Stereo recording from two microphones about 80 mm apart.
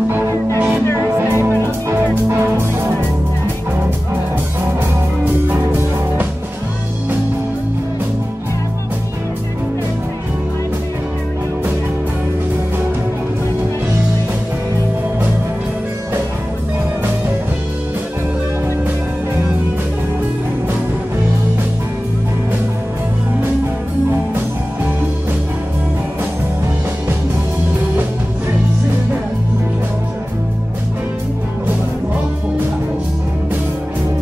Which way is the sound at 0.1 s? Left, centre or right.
Right.